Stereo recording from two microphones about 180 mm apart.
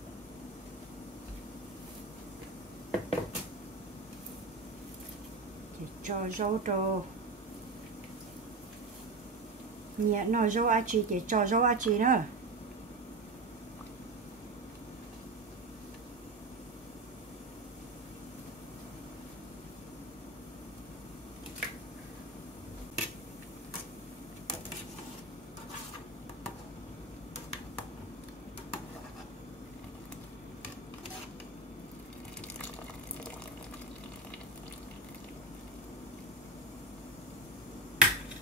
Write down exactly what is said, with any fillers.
thì cho rau đồ nhẹ nó rau ai chi thì cho rau ai chi nữa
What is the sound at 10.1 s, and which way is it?
A woman's voice, 45° right (ahead or behind).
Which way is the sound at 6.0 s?
45° right (ahead or behind).